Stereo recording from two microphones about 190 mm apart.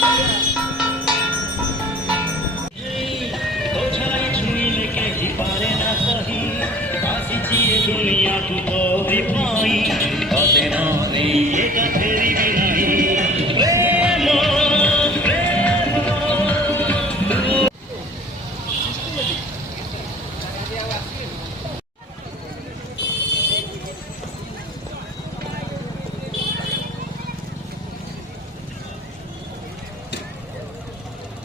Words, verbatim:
दुनिया तू तो भी पाई तेरा ये का तेरी भी नहीं प्रेम प्रेम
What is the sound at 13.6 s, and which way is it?
Music, 15° right (ahead or behind).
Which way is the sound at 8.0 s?
5° left (ahead or behind).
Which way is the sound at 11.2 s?
35° right (ahead or behind).